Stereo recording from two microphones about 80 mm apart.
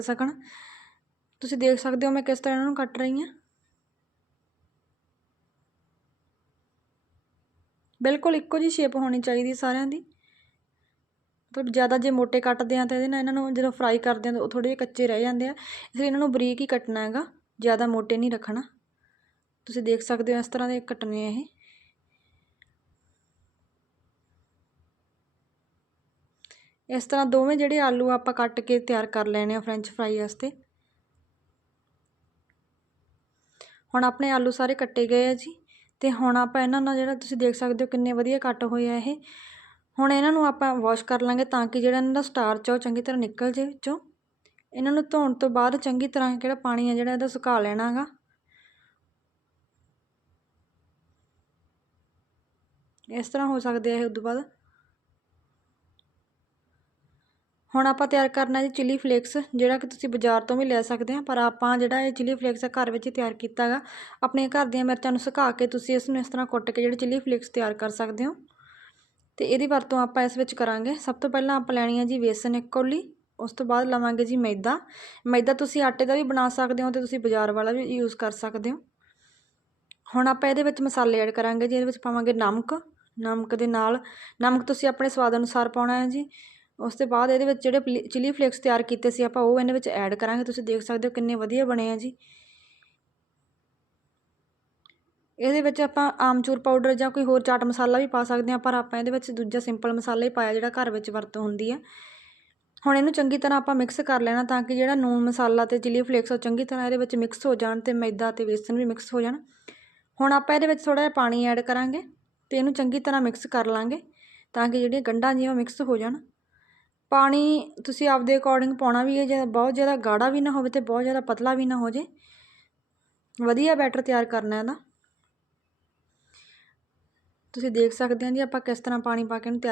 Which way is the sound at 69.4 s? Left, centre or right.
Right.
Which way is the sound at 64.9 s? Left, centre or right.
Right.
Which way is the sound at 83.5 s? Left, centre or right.
Right.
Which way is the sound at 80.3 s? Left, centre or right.
Right.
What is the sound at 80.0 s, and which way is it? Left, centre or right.
Speech, right.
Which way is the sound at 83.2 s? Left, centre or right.
Right.